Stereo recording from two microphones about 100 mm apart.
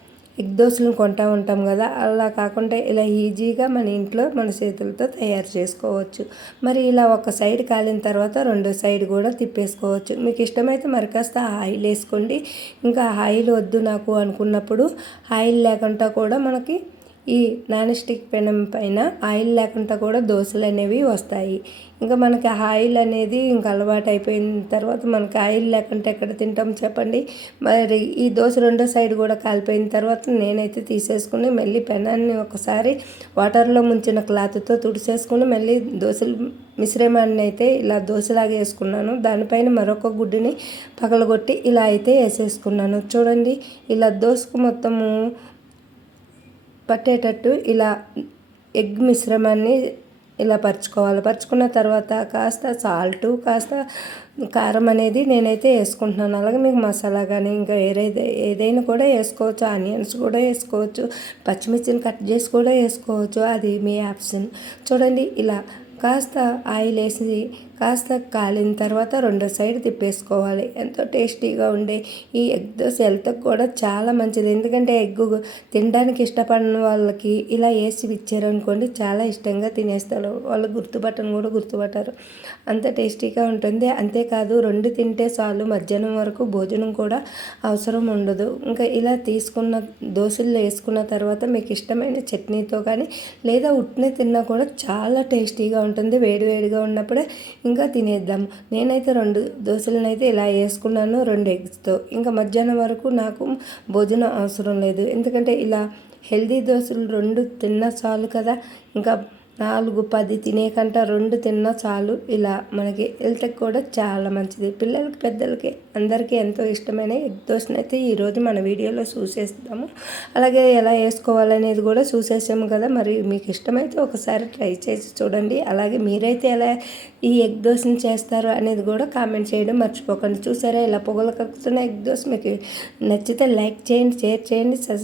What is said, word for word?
Egg దోశలను కొంటూ ఉంటాం కదా, అలా కాకుండా ఇలా ఈజీగా మన ఇంట్లో మన చేతులతో తయారు చేసుకోవచ్చు. మరి ఇలా ఒక సైడ్ కాలిన తర్వాత రెండో సైడ్ కూడా తిప్పేసుకోవచ్చు. మీకు ఇష్టమైతే మరి కాస్త ఆయిల్ వేసుకోండి. ఇంకా ఆయిల్ వద్దు నాకు అనుకున్నప్పుడు ఆయిల్ లేకుండా కూడా మనకి ఈ నాన్ స్టిక్ పెనం పైన ఆయిల్ లేకుండా కూడా దోశలు అనేవి వస్తాయి. ఇంకా మనకి ఆయిల్ అనేది ఇంకా అలవాటు అయిపోయిన తర్వాత మనకి ఆయిల్ లేకుండా ఎక్కడ తింటాం చెప్పండి. మరి ఈ దోశ రెండో సైడ్ కూడా కాలిపోయిన తర్వాత నేనైతే తీసేసుకుని మళ్ళీ పెనాన్ని ఒకసారి వాటర్లో ముంచిన క్లాత్తో తుడిసేసుకుని మళ్ళీ దోశలు మిశ్రమాన్ని అయితే ఇలా దోశలాగా వేసుకున్నాను. దానిపైన మరొక గుడ్డుని పగలగొట్టి ఇలా అయితే వేసేసుకున్నాను. చూడండి, ఇలా దోశకు మొత్తము పట్టేటట్టు ఇలా ఎగ్ మిశ్రమాన్ని ఇలా పరుచుకోవాలి. పరుచుకున్న తర్వాత కాస్త సాల్టు కాస్త కారం అనేది నేనైతే వేసుకుంటున్నాను. అలాగే మీకు మసాలా కానీ ఇంకా వేరే ఏదైనా కూడా వేసుకోవచ్చు. ఆనియన్స్ కూడా వేసుకోవచ్చు, పచ్చిమిర్చిని కట్ చేసి కూడా వేసుకోవచ్చు, అది మీ ఆప్షన్. చూడండి, ఇలా కాస్త ఆయిల్ వేసి కాస్త కాలిన తర్వాత రెండో సైడ్ తిప్పేసుకోవాలి. ఎంతో టేస్టీగా ఉండే ఈ ఎగ్ దోశ హెల్త్కి కూడా చాలా మంచిది. ఎందుకంటే ఎగ్ తినడానికి ఇష్టపడిన వాళ్ళకి ఇలా వేసి ఇచ్చారనుకోండి చాలా ఇష్టంగా తినేస్తారు. వాళ్ళు గుర్తుపట్టను కూడా గుర్తుపట్టారు, అంత టేస్టీగా ఉంటుంది. అంతేకాదు రెండు తింటే చాలు, మధ్యాహ్నం వరకు భోజనం కూడా అవసరం ఉండదు. ఇంకా ఇలా తీసుకున్న దోశలు వేసుకున్న తర్వాత మీకు ఇష్టమైన చట్నీతో కానీ లేదా ఉట్నే తిన్నా కూడా చాలా టేస్టీగా ఉంటుంది. వేడివేడిగా ఉన్నప్పుడే ఇంకా తినేద్దాం. నేనైతే రెండు దోశలను అయితే ఇలా వేసుకున్నాను, రెండు ఎగ్స్తో. ఇంకా మధ్యాహ్నం వరకు నాకు భోజనం అవసరం లేదు, ఎందుకంటే ఇలా హెల్దీ దోశలు రెండు తిన్నా చాలు కదా. ఇంకా నాలుగు పది తినే కంట రెండు తిన్నా చాలు. ఇలా మనకి హెల్త్కి కూడా చాలా మంచిది. పిల్లలకి పెద్దలకి అందరికీ ఎంతో ఇష్టమైన ఎగ్ దోశను అయితే ఈరోజు మన వీడియోలో చూసేస్తాము. అలాగే ఎలా వేసుకోవాలనేది కూడా చూసేసాము కదా. మరి మీకు ఇష్టమైతే ఒకసారి ట్రై చేసి చూడండి. అలాగే మీరైతే ఎలా ఈ ఎగ్ దోశను చేస్తారు అనేది కూడా కామెంట్ చేయడం మర్చిపోకండి. చూసారా, ఇలా పొగలు కక్కుతున్న ఎగ్ దోశ మీకు నచ్చితే లైక్ చేయండి, షేర్ చేయండి.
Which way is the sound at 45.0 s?
20° right (ahead or behind).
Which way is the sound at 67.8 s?
45° right (ahead or behind).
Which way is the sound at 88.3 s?
35° right (ahead or behind).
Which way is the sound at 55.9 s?
30° right (ahead or behind).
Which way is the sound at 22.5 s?
50° right (ahead or behind).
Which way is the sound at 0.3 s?
40° right (ahead or behind).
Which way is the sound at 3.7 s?
35° right (ahead or behind).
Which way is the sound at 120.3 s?
30° right (ahead or behind).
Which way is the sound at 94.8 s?
55° right (ahead or behind).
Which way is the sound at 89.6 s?
20° right (ahead or behind).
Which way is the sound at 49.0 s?
40° right (ahead or behind).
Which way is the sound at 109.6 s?
35° right (ahead or behind).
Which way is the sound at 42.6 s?
30° right (ahead or behind).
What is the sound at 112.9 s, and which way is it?
A woman's voice, 40° right (ahead or behind).